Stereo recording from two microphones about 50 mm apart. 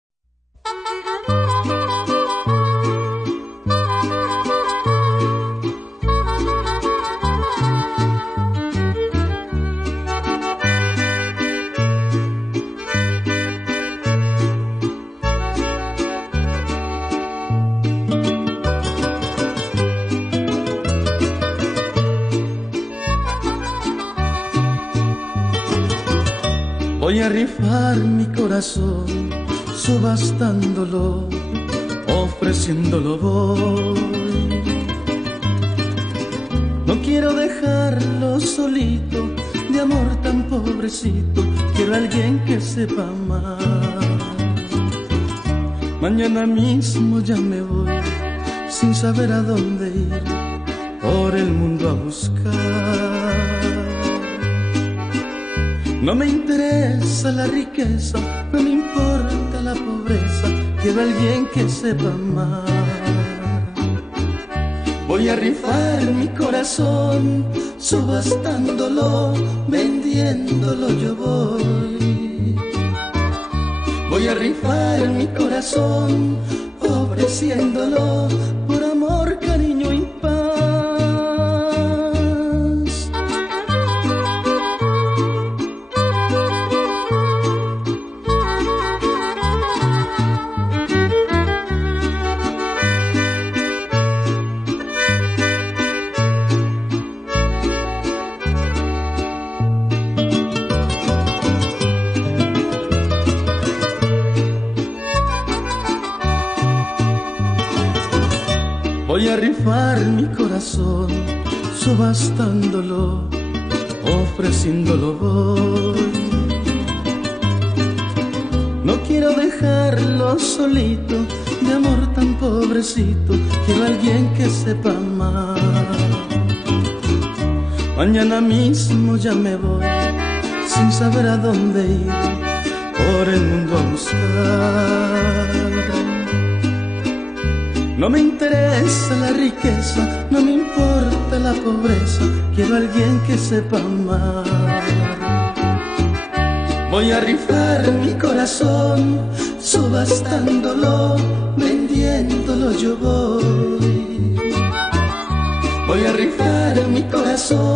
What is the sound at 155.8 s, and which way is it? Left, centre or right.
Music, centre.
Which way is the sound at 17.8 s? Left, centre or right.
Centre.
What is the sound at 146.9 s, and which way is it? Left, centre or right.
Music, centre.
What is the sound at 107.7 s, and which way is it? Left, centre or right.
Music, centre.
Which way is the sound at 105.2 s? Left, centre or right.
Centre.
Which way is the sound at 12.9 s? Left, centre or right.
Right.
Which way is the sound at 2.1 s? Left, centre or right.
Right.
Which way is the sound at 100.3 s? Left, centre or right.
Centre.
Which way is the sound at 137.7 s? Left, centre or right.
Centre.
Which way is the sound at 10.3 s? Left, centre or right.
Right.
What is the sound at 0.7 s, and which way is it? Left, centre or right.
Saxophone, centre.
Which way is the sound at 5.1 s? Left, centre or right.
Centre.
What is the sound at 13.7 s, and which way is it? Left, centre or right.
Music, right.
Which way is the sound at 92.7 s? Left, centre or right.
Right.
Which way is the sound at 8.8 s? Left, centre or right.
Right.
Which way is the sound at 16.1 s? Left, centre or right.
Right.